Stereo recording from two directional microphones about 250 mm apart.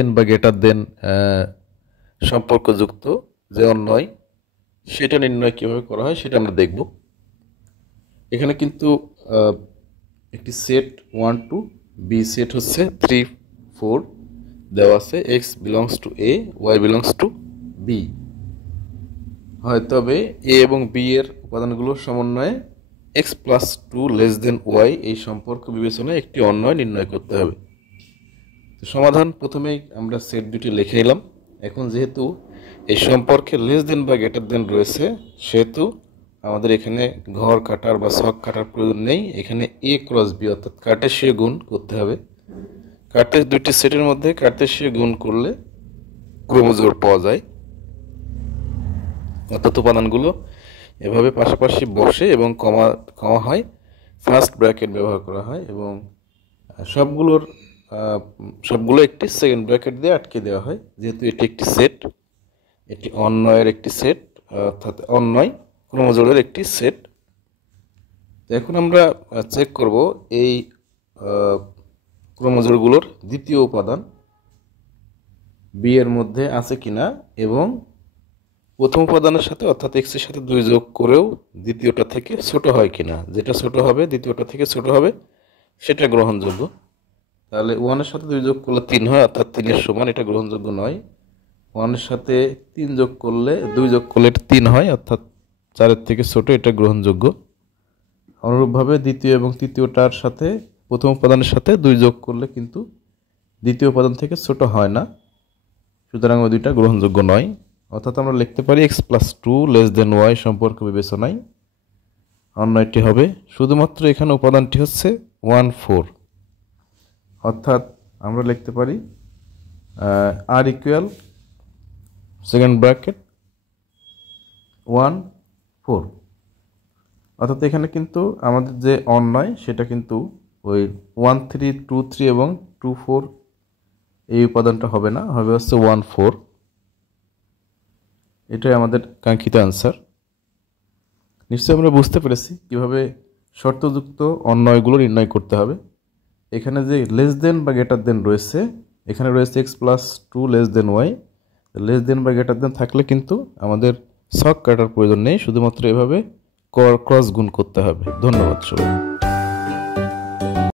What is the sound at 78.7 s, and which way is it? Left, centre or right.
Speech, left.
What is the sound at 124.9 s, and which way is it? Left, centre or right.
Speech, left.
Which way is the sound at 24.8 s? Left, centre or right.
Left.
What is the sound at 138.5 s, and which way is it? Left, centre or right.
Speech, centre.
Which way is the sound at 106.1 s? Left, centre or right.
Centre.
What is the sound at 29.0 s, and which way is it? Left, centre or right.
Speech, left.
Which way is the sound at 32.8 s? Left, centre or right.
Left.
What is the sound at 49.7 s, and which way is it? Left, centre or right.
Speech, left.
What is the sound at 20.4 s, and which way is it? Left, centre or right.
Speech, left.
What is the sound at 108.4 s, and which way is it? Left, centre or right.
Speech, left.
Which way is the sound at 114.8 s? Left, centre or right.
Left.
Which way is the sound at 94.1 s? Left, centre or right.
Left.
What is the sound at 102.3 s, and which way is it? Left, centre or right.
Speech, left.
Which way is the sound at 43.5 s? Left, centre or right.
Left.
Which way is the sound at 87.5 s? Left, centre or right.
Centre.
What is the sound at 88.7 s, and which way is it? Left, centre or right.
Speech, left.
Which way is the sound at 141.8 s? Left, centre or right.
Left.